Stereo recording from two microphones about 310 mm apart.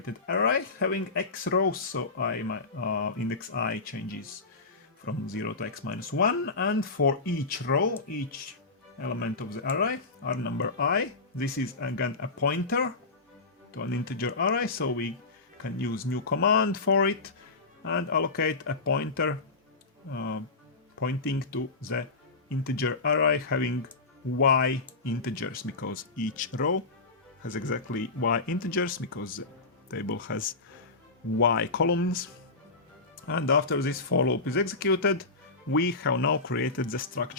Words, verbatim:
Did array having x rows, so I my uh, index I changes from zero to x minus one, and for each row, each element of the array, our number I, this is again a pointer to an integer array, so we can use new command for it and allocate a pointer uh, pointing to the integer array having y integers, because each row has exactly y integers, because the table has y columns. And after this for loop is executed, we have now created the structure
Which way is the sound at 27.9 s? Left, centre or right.
Left.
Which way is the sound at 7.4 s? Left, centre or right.
Left.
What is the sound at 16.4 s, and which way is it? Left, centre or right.
Speech, left.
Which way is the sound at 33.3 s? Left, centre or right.
Left.